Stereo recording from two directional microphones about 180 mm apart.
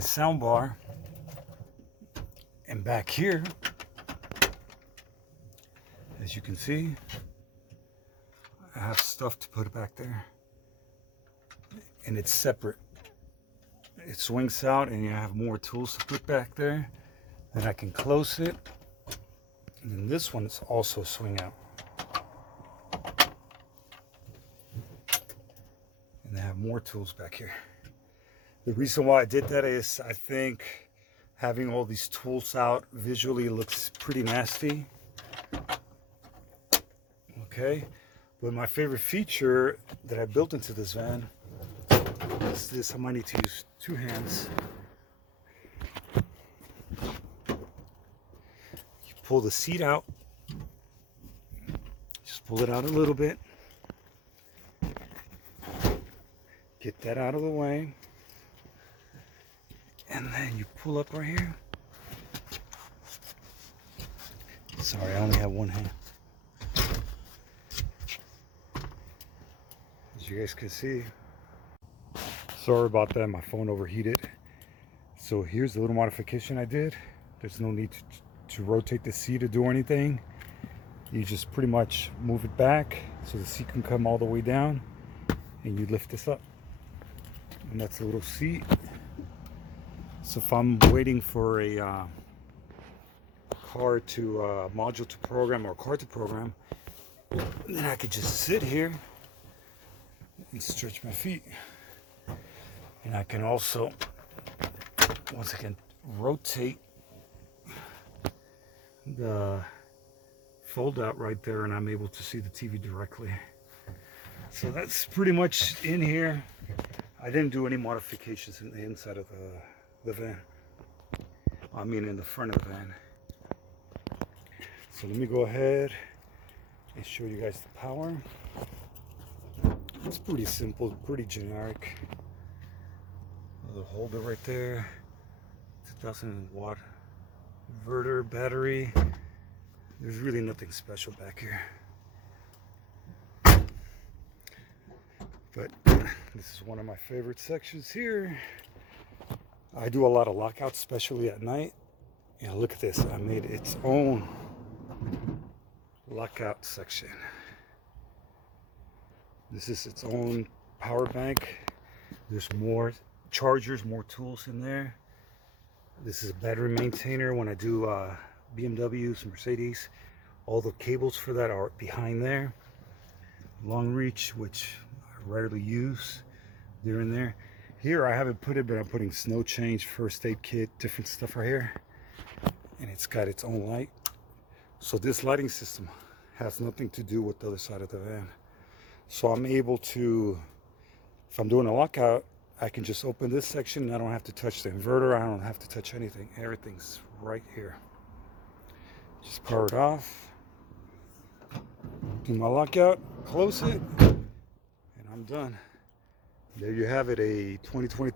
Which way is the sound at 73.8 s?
15° right (ahead or behind).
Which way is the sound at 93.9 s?
25° left (ahead or behind).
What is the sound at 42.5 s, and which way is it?
Speech, 20° left (ahead or behind).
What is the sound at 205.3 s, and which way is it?
Speech, 5° left (ahead or behind).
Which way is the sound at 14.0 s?
5° left (ahead or behind).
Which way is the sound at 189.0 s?
5° left (ahead or behind).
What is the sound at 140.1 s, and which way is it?
Speech, 5° right (ahead or behind).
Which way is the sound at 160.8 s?
Centre (ahead or behind).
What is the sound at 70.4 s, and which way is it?
Speech, centre (ahead or behind).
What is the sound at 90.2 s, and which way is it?
Speech, 10° left (ahead or behind).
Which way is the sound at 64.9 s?
20° right (ahead or behind).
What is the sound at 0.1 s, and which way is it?
Speech, 15° left (ahead or behind).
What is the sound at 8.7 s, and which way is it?
Speech, 10° left (ahead or behind).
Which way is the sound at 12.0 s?
10° left (ahead or behind).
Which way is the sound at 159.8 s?
20° right (ahead or behind).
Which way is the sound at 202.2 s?
10° left (ahead or behind).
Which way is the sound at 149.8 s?
10° left (ahead or behind).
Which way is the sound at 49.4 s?
15° left (ahead or behind).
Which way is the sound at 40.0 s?
20° left (ahead or behind).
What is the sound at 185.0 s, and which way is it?
Speech, 5° left (ahead or behind).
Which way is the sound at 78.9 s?
10° right (ahead or behind).